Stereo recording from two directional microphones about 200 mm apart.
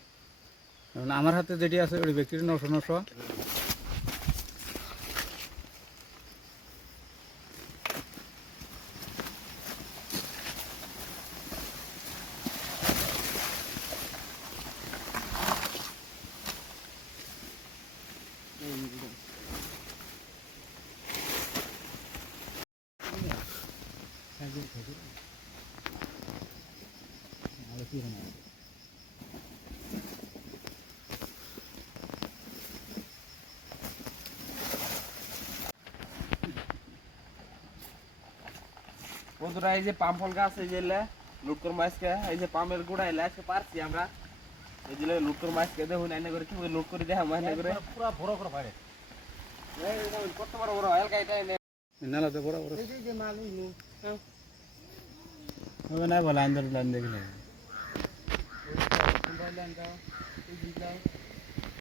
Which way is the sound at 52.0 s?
5° left (ahead or behind).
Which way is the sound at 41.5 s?
10° right (ahead or behind).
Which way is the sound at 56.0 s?
25° left (ahead or behind).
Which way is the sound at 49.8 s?
10° right (ahead or behind).